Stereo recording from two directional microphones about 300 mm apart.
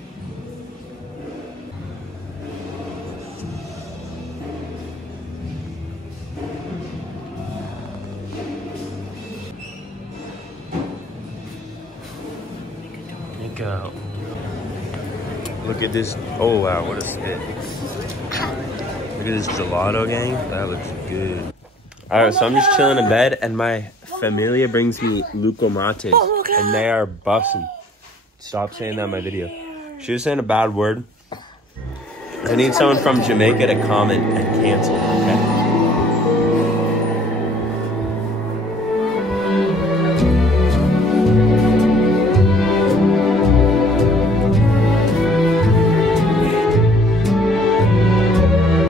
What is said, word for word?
Go. Look at this. Oh wow, what a spit. Look at this gelato gang. That looks good. Alright, so I'm just chilling in bed and my familia brings me Lucomates and they are bussin'. Stop saying that in my video. She was saying a bad word. I need someone from Jamaica to comment and cancel, okay?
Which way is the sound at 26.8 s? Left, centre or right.
Centre.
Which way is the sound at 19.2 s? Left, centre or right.
Centre.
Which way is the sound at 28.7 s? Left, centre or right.
Centre.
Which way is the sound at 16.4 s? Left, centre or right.
Centre.